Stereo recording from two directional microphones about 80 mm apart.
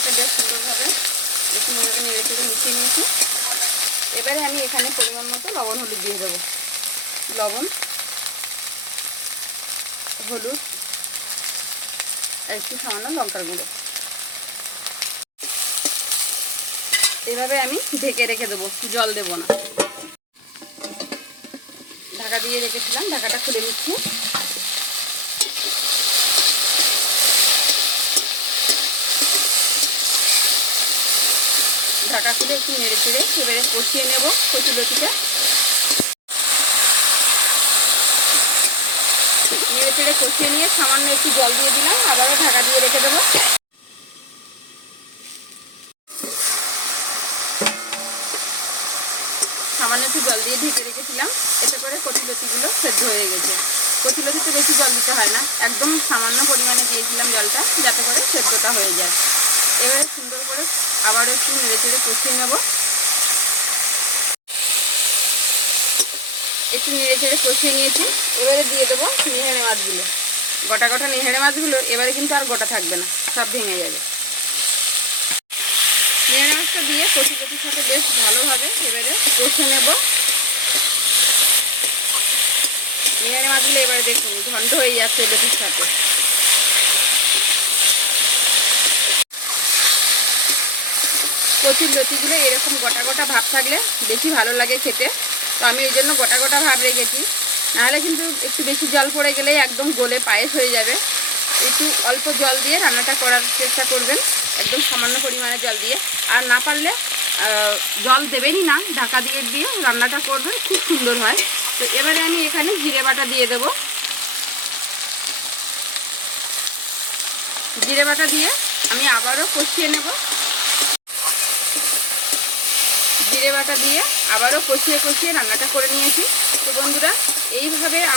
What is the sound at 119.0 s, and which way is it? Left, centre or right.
Frying, centre.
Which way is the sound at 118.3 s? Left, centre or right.
Centre.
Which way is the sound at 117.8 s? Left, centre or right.
Right.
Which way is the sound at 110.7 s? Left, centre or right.
Right.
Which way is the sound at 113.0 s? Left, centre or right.
Right.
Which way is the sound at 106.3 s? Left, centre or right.
Centre.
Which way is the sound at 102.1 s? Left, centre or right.
Centre.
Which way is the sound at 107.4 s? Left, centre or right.
Centre.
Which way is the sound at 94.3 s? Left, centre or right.
Centre.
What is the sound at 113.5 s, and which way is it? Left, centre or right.
Frying, right.